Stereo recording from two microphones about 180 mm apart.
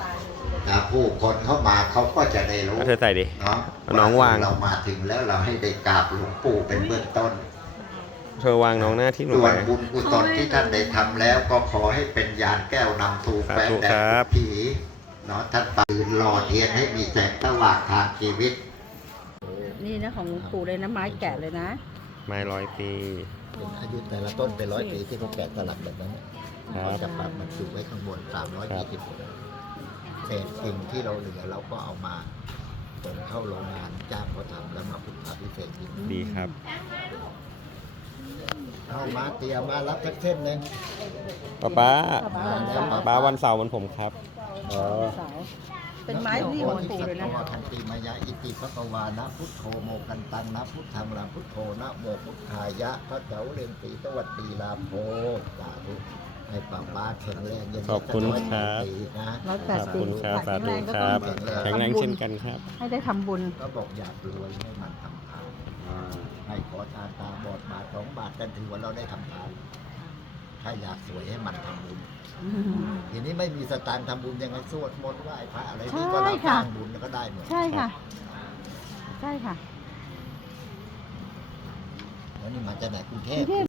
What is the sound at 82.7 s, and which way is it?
Speech, 40° right (ahead or behind).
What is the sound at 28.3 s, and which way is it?
Speech, 25° right (ahead or behind).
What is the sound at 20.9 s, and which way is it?
A woman's voice, 5° right (ahead or behind).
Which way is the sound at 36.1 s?
60° right (ahead or behind).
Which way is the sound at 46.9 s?
5° right (ahead or behind).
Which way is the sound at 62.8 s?
10° right (ahead or behind).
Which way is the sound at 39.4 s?
35° right (ahead or behind).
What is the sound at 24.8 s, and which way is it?
Speech, 30° right (ahead or behind).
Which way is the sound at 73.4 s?
10° right (ahead or behind).